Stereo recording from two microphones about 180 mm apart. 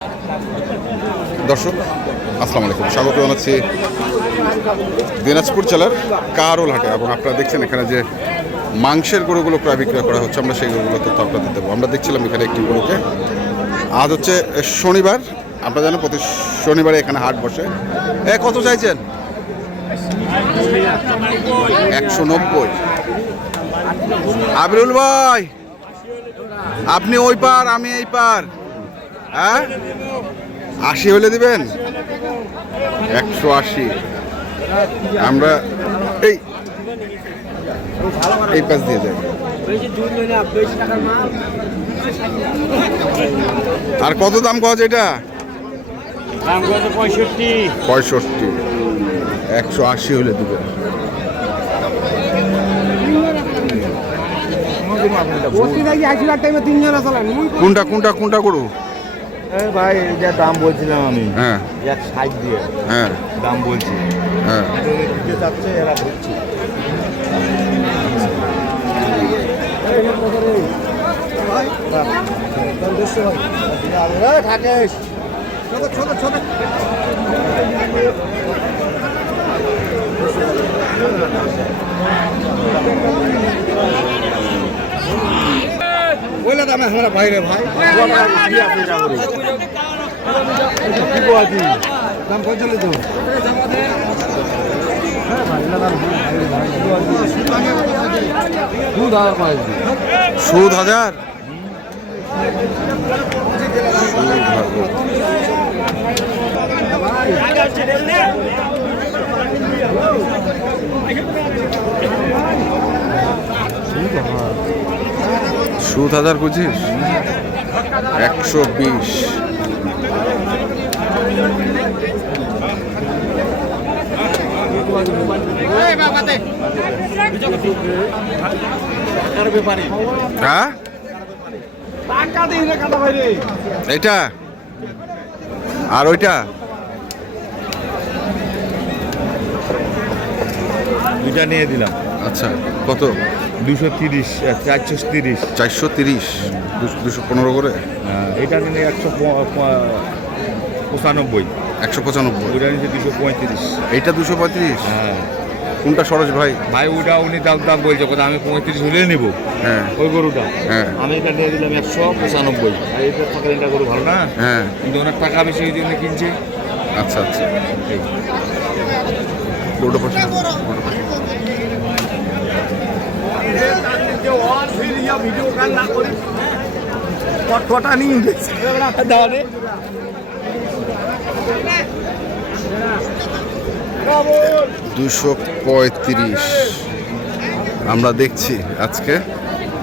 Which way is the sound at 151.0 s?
80° right.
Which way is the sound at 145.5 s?
5° right (ahead or behind).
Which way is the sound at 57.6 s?
5° right (ahead or behind).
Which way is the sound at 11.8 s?
Centre (ahead or behind).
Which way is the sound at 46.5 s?
35° right (ahead or behind).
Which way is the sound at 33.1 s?
10° right (ahead or behind).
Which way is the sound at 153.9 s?
10° right (ahead or behind).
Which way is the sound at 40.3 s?
65° right (ahead or behind).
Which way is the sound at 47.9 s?
5° right (ahead or behind).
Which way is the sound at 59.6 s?
10° left (ahead or behind).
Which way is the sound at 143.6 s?
85° right.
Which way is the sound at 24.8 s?
5° right (ahead or behind).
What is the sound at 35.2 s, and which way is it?
Speech, 5° left (ahead or behind).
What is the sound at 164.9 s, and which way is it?
A man's voice, 85° right.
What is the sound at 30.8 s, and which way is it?
Speech, centre (ahead or behind).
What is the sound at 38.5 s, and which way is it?
Speech, 20° left (ahead or behind).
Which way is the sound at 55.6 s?
60° right (ahead or behind).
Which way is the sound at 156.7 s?
90° right.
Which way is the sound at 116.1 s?
10° right (ahead or behind).